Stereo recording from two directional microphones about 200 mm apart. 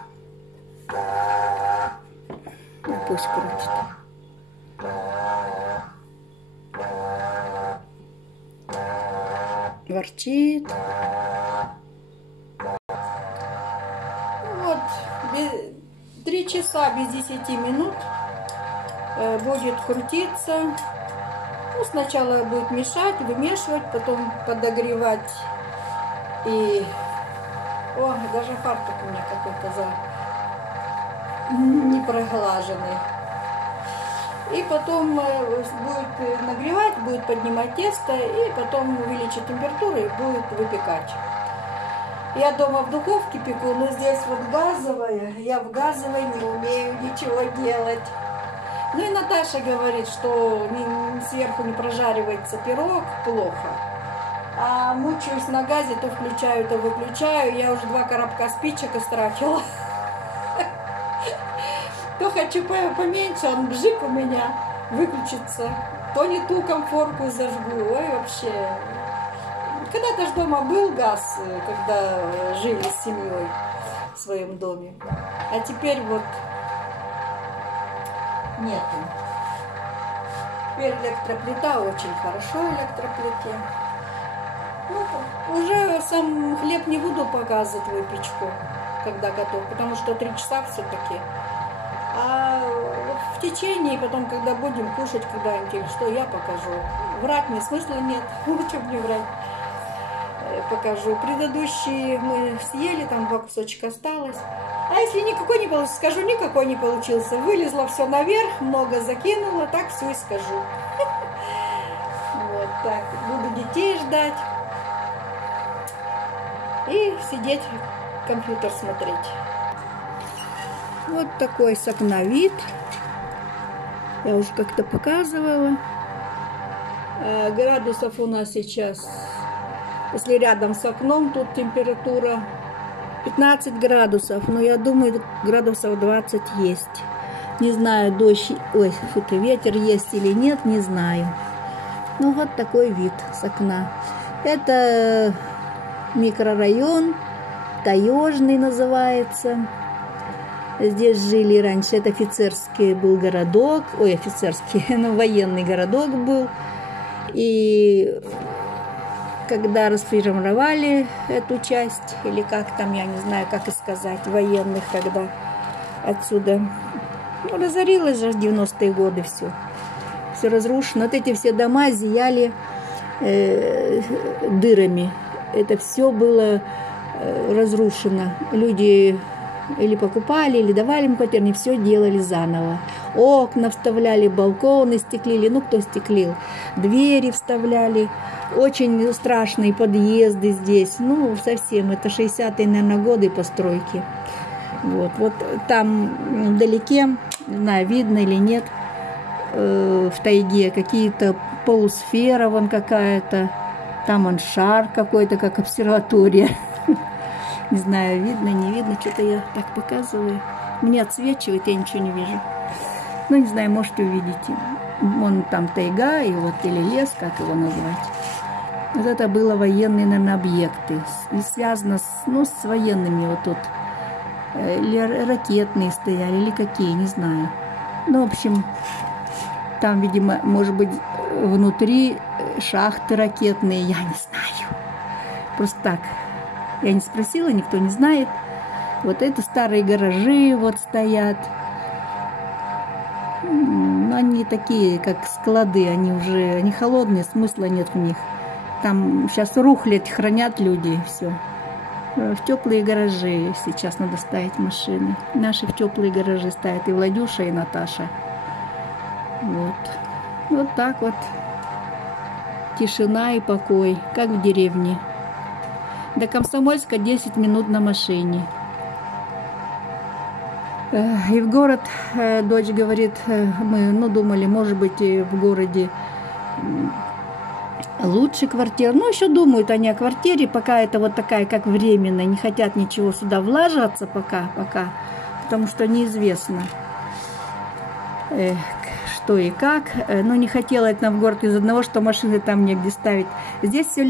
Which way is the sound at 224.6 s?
15° left (ahead or behind).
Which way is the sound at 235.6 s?
10° left (ahead or behind).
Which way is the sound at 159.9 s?
5° right (ahead or behind).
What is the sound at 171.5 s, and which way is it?
A woman's voice, 10° left (ahead or behind).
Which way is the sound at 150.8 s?
10° left (ahead or behind).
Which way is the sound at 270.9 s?
15° left (ahead or behind).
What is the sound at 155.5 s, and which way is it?
Speech, centre (ahead or behind).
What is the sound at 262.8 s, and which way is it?
Speech, 25° left (ahead or behind).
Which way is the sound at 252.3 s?
15° left (ahead or behind).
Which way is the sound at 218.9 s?
15° left (ahead or behind).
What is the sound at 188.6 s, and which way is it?
Speech, 20° left (ahead or behind).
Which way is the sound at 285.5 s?
10° left (ahead or behind).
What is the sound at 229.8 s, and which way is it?
Speech, 15° left (ahead or behind).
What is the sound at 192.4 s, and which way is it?
Speech, 50° right (ahead or behind).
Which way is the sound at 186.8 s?
10° right (ahead or behind).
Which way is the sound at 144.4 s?
15° left (ahead or behind).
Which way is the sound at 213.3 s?
10° left (ahead or behind).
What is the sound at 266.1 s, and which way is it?
Speech, 30° left (ahead or behind).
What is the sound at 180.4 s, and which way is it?
A woman's voice, 5° left (ahead or behind).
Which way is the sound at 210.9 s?
50° left (ahead or behind).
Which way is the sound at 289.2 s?
5° left (ahead or behind).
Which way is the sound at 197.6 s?
10° right (ahead or behind).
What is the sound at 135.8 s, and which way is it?
Speech, 50° left (ahead or behind).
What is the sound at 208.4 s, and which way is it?
Speech, 30° left (ahead or behind).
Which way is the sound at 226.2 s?
20° left (ahead or behind).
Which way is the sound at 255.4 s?
25° left (ahead or behind).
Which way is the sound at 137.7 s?
25° left (ahead or behind).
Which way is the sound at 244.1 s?
15° left (ahead or behind).